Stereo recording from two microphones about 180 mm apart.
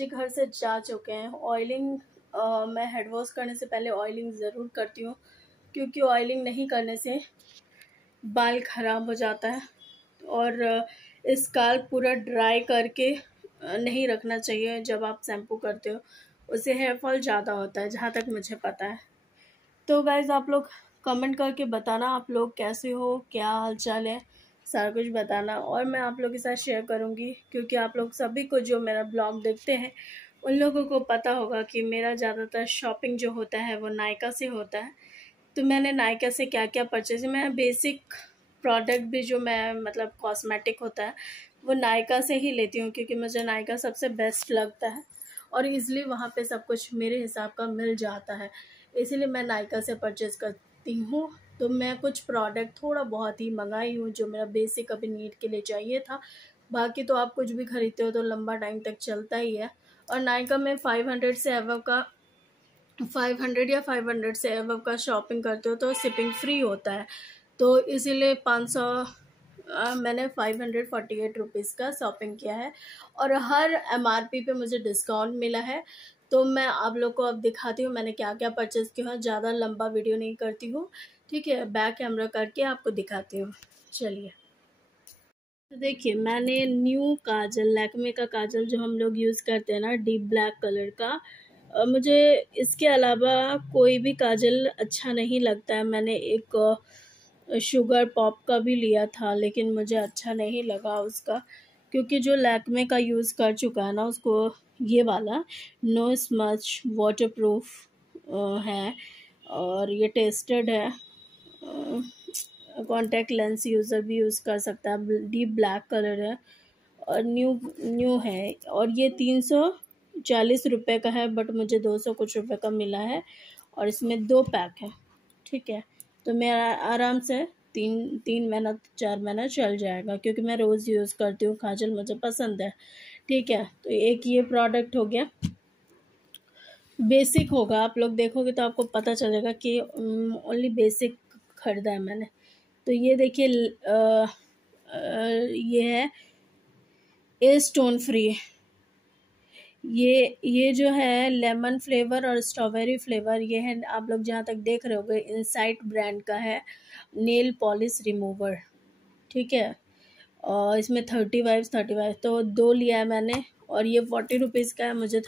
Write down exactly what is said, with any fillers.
घर से जा चुके हैं। ऑयलिंग आ, मैं हेड वॉश करने से पहले ऑयलिंग ज़रूर करती हूँ, क्योंकि ऑयलिंग नहीं करने से बाल ख़राब हो जाता है और स्काल्प पूरा ड्राई करके नहीं रखना चाहिए जब आप शैम्पू करते हो, उससे हेयर फॉल ज़्यादा होता है जहाँ तक मुझे पता है। तो गाइज़ आप लोग कमेंट करके बताना आप लोग कैसे हो, क्या हाल चाल है, सारा कुछ बताना और मैं आप लोगों के साथ शेयर करूँगी, क्योंकि आप लोग सभी को जो मेरा ब्लॉग देखते हैं उन लोगों को पता होगा कि मेरा ज़्यादातर शॉपिंग जो होता है वो नायका से होता है। तो मैंने नायका से क्या क्या परचेज, मैं बेसिक प्रोडक्ट भी जो मैं मतलब कॉस्मेटिक होता है वो नायका से ही लेती हूँ, क्योंकि मुझे नायका सबसे बेस्ट लगता है और ईज़िली वहाँ पे सब कुछ मेरे हिसाब का मिल जाता है, इसीलिए मैं नायका से परचेज़ करती हूँ। तो मैं कुछ प्रोडक्ट थोड़ा बहुत ही मंगाई हूँ जो मेरा बेसिक अभी नीड के लिए चाहिए था, बाकी तो आप कुछ भी ख़रीदते हो तो लंबा टाइम तक चलता ही है। और नायका में फाइव हंड्रेड से एवव का फाइव हंड्रेड या फाइव हंड्रेड से एवव का शॉपिंग करते हो तो शिपिंग फ्री होता है, तो इसीलिए पाँच सौ मैंने five hundred forty eight rupees का शॉपिंग किया है और हर एमआरपी पे मुझे डिस्काउंट मिला है। तो मैं आप लोग को अब दिखाती हूँ मैंने क्या क्या परचेज़ किया है, ज़्यादा लंबा वीडियो नहीं करती हूँ, ठीक है, बैक कैमरा करके आपको दिखाती हूँ। चलिए तो देखिए मैंने न्यू काजल, लैक्मे का काजल जो हम लोग यूज़ करते हैं ना, डीप ब्लैक कलर का, मुझे इसके अलावा कोई भी काजल अच्छा नहीं लगता है। मैंने एक शुगर पॉप का भी लिया था लेकिन मुझे अच्छा नहीं लगा उसका, क्योंकि जो लैक्मे का यूज़ कर चुका है ना उसको ये वाला नो स्मच वाटरप्रूफ है और ये टेस्टेड है, कॉन्टैक्ट लेंस यूज़र भी यूज़ कर सकता है, डीप ब्लैक कलर है और न्यू न्यू है और ये तीन सौ चालीस रुपये का है, बट मुझे दो सौ कुछ रुपये का मिला है और इसमें दो पैक है, ठीक है। तो मेरा आराम से तीन तीन महीना चार महीना चल जाएगा, क्योंकि मैं रोज़ यूज़ करती हूँ काजल, मुझे पसंद है, ठीक है। तो एक ये प्रोडक्ट हो गया, बेसिक होगा, आप लोग देखोगे तो आपको पता चलेगा कि ओनली बेसिक ख़रीदा है मैंने। तो ये देखिए ये है ए स्टोन फ्री, ये ये जो है लेमन फ्लेवर और स्ट्रॉबेरी फ्लेवर, ये है आप लोग जहाँ तक देख रहे होगे इनसाइट ब्रांड का है नेल पॉलिश रिमूवर, ठीक है। और इसमें थर्टी वाइव्स थर्टी वाइव तो दो लिया है मैंने और ये फोर्टी रुपीज़ का है, मुझे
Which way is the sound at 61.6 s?
20° right (ahead or behind).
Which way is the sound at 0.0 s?
10° right (ahead or behind).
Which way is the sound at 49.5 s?
Centre (ahead or behind).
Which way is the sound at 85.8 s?
5° right (ahead or behind).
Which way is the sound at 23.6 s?
15° right (ahead or behind).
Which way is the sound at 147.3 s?
Centre (ahead or behind).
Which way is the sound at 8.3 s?
5° right (ahead or behind).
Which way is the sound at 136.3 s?
10° left (ahead or behind).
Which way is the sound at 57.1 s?
5° right (ahead or behind).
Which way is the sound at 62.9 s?
Centre (ahead or behind).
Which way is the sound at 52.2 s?
10° right (ahead or behind).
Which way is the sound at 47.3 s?
15° right (ahead or behind).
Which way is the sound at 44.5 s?
20° right (ahead or behind).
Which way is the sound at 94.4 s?
5° left (ahead or behind).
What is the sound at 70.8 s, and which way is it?
A woman's voice, 10° right (ahead or behind).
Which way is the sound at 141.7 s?
5° right (ahead or behind).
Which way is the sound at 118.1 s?
5° right (ahead or behind).